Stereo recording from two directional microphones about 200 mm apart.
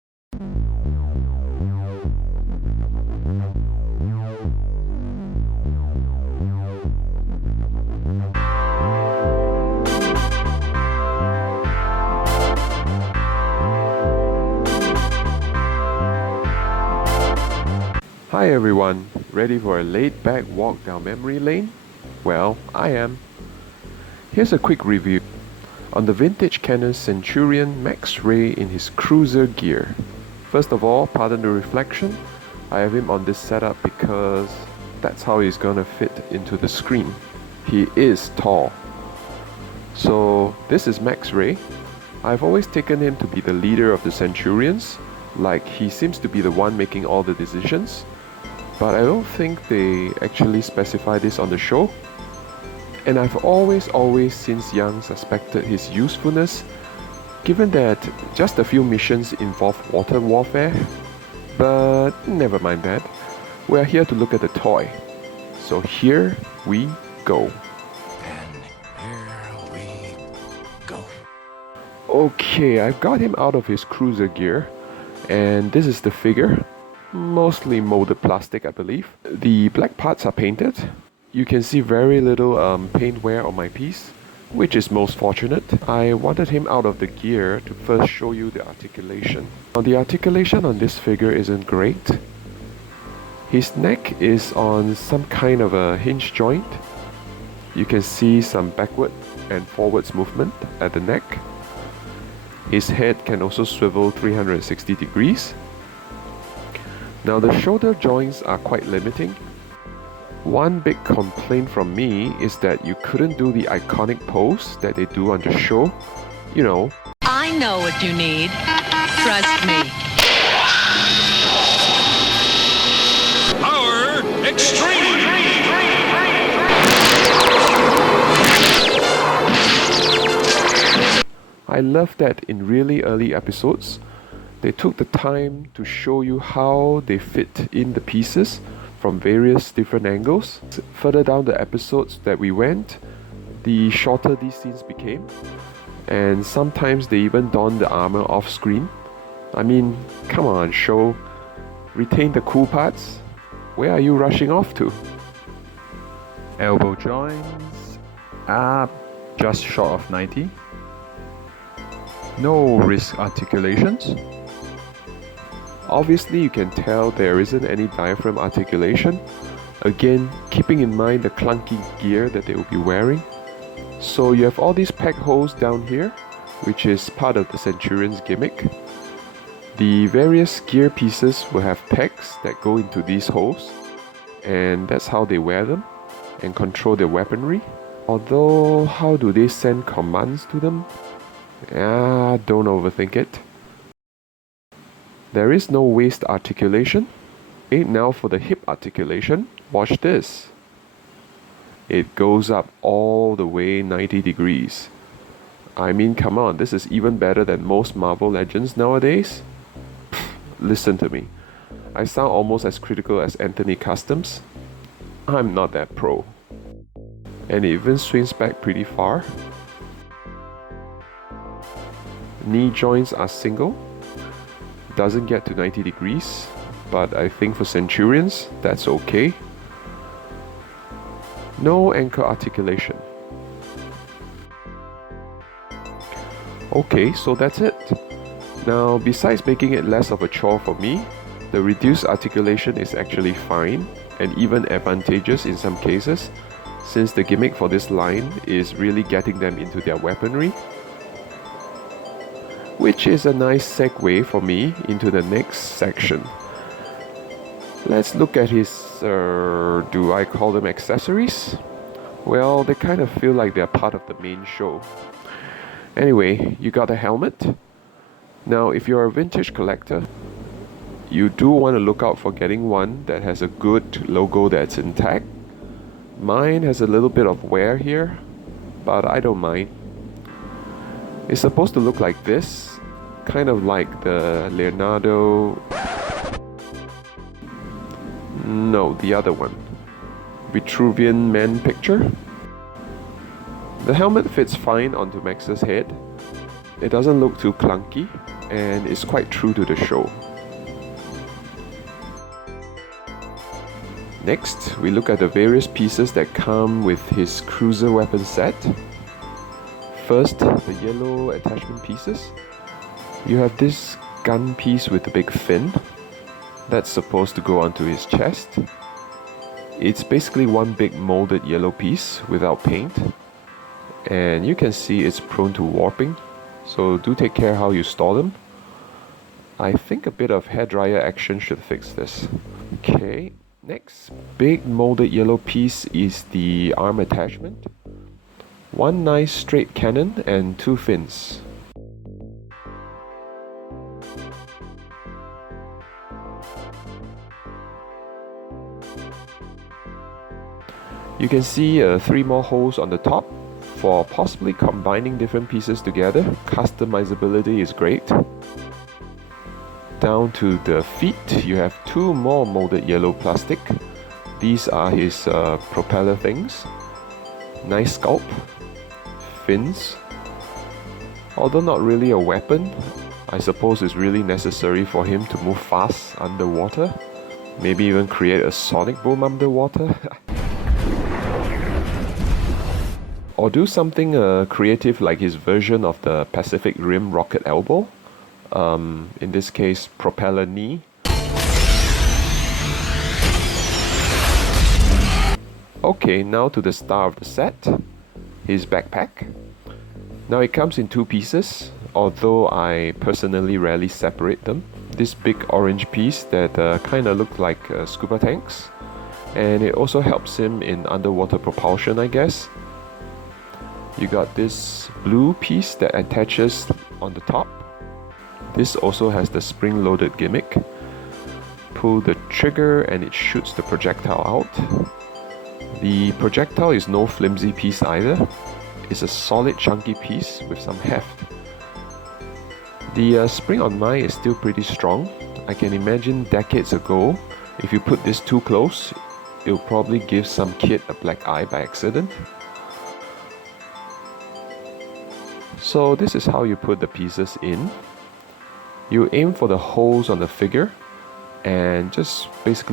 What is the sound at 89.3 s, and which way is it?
Speech, 40° right (ahead or behind).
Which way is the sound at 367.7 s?
35° right (ahead or behind).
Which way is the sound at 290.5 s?
35° right (ahead or behind).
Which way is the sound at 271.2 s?
40° right (ahead or behind).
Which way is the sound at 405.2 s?
40° right (ahead or behind).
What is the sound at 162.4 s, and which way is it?
Speech, 45° right (ahead or behind).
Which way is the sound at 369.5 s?
40° right (ahead or behind).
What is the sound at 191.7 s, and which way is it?
Speech, 45° right (ahead or behind).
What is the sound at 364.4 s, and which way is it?
Speech, 40° right (ahead or behind).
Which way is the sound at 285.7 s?
5° right (ahead or behind).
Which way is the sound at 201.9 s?
40° right (ahead or behind).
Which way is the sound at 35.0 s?
40° right (ahead or behind).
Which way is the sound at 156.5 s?
45° right (ahead or behind).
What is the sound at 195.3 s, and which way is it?
Speech, 45° right (ahead or behind).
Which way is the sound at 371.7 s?
40° right (ahead or behind).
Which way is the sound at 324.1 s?
40° right (ahead or behind).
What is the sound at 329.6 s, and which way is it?
Speech, 40° right (ahead or behind).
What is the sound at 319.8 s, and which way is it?
Speech, 40° right (ahead or behind).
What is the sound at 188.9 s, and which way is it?
Speech, 40° right (ahead or behind).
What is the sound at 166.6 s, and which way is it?
Speech, 45° right (ahead or behind).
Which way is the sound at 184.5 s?
45° right (ahead or behind).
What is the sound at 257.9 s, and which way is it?
Speech, 40° right (ahead or behind).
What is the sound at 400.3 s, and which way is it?
Speech, 40° right (ahead or behind).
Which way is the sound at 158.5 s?
45° right (ahead or behind).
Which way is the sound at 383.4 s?
40° right (ahead or behind).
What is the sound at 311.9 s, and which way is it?
Speech, 40° right (ahead or behind).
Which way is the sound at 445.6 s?
35° right (ahead or behind).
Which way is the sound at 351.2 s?
35° right (ahead or behind).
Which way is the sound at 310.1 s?
40° right (ahead or behind).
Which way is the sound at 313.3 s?
40° right (ahead or behind).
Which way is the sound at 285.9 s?
10° right (ahead or behind).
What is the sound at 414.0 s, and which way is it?
Speech, 40° right (ahead or behind).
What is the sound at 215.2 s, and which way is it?
Speech, 40° right (ahead or behind).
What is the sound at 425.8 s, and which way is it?
Speech, 40° right (ahead or behind).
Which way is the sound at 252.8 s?
40° right (ahead or behind).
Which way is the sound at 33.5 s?
40° right (ahead or behind).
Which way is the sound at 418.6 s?
40° right (ahead or behind).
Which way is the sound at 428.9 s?
40° right (ahead or behind).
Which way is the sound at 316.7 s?
40° right (ahead or behind).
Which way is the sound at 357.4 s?
35° right (ahead or behind).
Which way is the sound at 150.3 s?
40° right (ahead or behind).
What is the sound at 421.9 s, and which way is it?
Speech, 40° right (ahead or behind).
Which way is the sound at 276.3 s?
40° right (ahead or behind).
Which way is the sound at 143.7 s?
40° right (ahead or behind).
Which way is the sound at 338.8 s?
40° right (ahead or behind).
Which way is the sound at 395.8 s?
40° right (ahead or behind).